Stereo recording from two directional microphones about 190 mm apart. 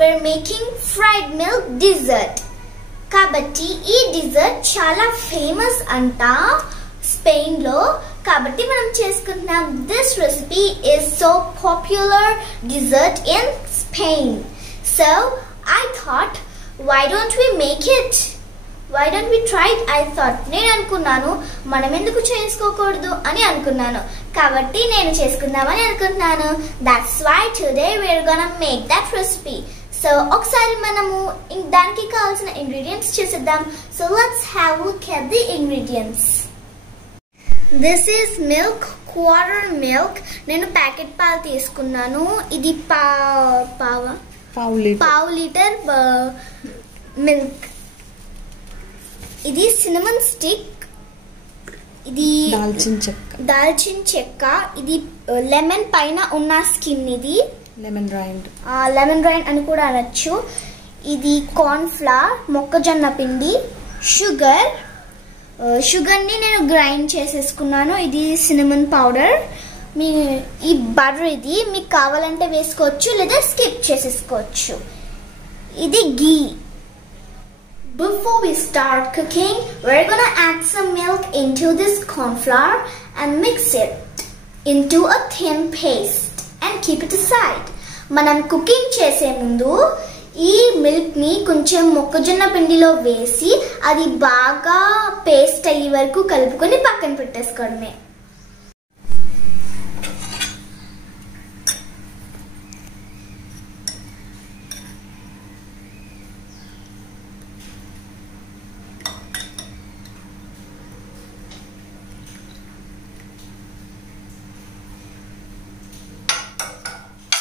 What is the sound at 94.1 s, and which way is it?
A woman's voice, centre (ahead or behind).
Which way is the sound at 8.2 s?
10° right (ahead or behind).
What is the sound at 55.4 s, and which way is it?
A woman's voice, 30° right (ahead or behind).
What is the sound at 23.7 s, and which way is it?
A woman's voice, 5° left (ahead or behind).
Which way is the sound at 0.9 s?
5° left (ahead or behind).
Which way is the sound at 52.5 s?
40° left (ahead or behind).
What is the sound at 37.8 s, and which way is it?
A child's voice, 55° right (ahead or behind).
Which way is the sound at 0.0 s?
Centre (ahead or behind).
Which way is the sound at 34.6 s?
10° right (ahead or behind).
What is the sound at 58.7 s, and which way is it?
A child's voice, 15° right (ahead or behind).